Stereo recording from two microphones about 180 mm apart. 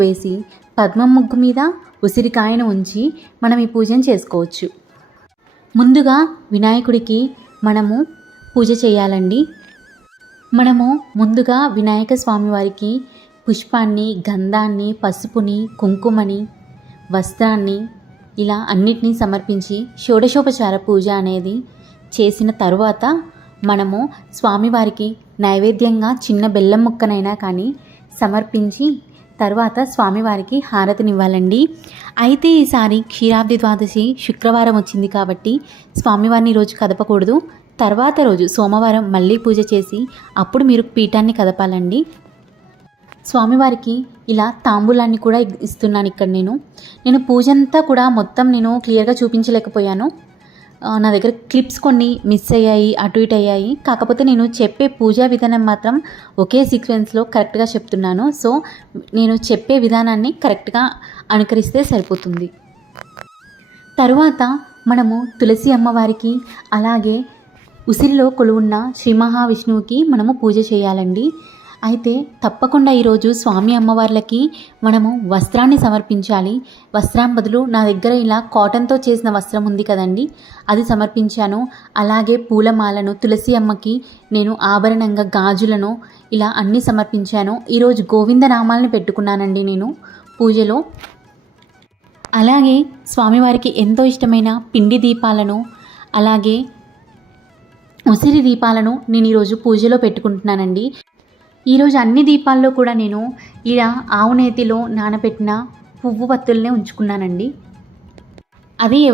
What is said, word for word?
వేసి పద్మం ముగ్గు మీద ఉసిరికాయను ఉంచి మనం ఈ పూజను చేసుకోవచ్చు. ముందుగా వినాయకుడికి మనము పూజ చేయాలండి. మనము ముందుగా వినాయక స్వామివారికి పుష్పాన్ని, గంధాన్ని, పసుపుని, కుంకుమని, వస్త్రాన్ని ఇలా అన్నిటినీ సమర్పించి షోడశోపచార పూజ అనేది చేసిన తరువాత మనము స్వామివారికి నైవేద్యంగా చిన్న బెల్లం ముక్కనైనా కానీ సమర్పించి తర్వాత స్వామివారికి హారతినివ్వాలండి. అయితే ఈసారి క్షీరాబ్ది ద్వాదశి శుక్రవారం వచ్చింది కాబట్టి స్వామివారిని రోజు కదపకూడదు. తర్వాత రోజు సోమవారం మళ్ళీ పూజ చేసి అప్పుడు మీరు పీఠాన్ని కదపాలండి. స్వామివారికి ఇలా తాంబూలాన్ని కూడా ఇస్తున్నాను ఇక్కడ. నేను నేను పూజ అంతా కూడా మొత్తం నేను క్లియర్గా చూపించలేకపోయాను. నా దగ్గర క్లిప్స్ కొన్ని మిస్ అయ్యాయి, అటు ఇటు అయ్యాయి. కాకపోతే నేను చెప్పే పూజా విధానం మాత్రం ఒకే సీక్వెన్స్లో కరెక్ట్గా చెప్తున్నాను. సో నేను చెప్పే విధానాన్ని కరెక్ట్గా అనుకరిస్తే సరిపోతుంది. తరువాత మనము తులసి అమ్మవారికి అలాగే ఉసిరిలో కొలువున్న శ్రీ మహావిష్ణువుకి మనము పూజ చేయాలండి. అయితే తప్పకుండా ఈరోజు స్వామి అమ్మవార్లకి మనము వస్త్రాన్ని సమర్పించాలి. వస్త్రం బదులు నా దగ్గర ఇలా కాటన్తో చేసిన వస్త్రం ఉంది కదండి, అది సమర్పించాను. అలాగే పూలమాలను, తులసి అమ్మకి నేను ఆభరణంగా గాజులను ఇలా అన్నీ సమర్పించాను. ఈరోజు గోవిందనామాలను పెట్టుకున్నానండి నేను పూజలో. అలాగే స్వామివారికి ఎంతో ఇష్టమైన పిండి దీపాలను అలాగే ఉసిరి దీపాలను నేను ఈరోజు పూజలో పెట్టుకుంటున్నానండి. ఈరోజు అన్ని దీపాల్లో కూడా నేను ఇలా ఆవు నేతిలో నానబెట్టిన పువ్వు వత్తులనే ఉంచుకున్నానండి. అది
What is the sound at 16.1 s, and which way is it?
A woman's voice, 20° right (ahead or behind).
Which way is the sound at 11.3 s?
25° right (ahead or behind).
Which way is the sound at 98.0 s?
25° right (ahead or behind).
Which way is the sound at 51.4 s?
35° right (ahead or behind).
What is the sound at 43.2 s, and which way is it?
A woman's voice, 25° right (ahead or behind).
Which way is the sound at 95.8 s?
35° right (ahead or behind).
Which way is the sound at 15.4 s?
25° right (ahead or behind).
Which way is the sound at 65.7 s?
15° right (ahead or behind).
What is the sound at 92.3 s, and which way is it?
A woman's voice, 45° right (ahead or behind).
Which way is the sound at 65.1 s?
Centre (ahead or behind).